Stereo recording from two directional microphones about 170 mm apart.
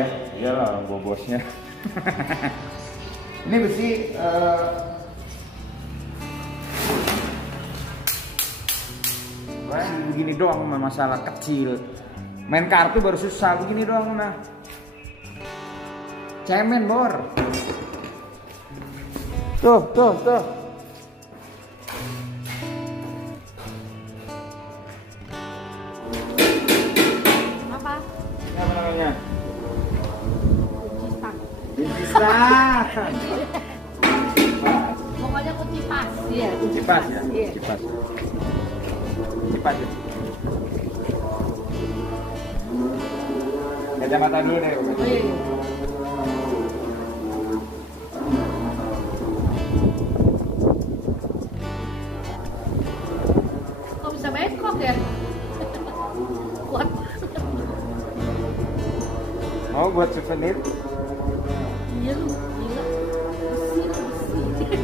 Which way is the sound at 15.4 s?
Centre (ahead or behind).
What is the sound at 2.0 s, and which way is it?
Goat, 10° left (ahead or behind).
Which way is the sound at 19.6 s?
20° left (ahead or behind).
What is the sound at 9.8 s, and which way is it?
Speech, 20° left (ahead or behind).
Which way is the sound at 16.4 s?
25° left (ahead or behind).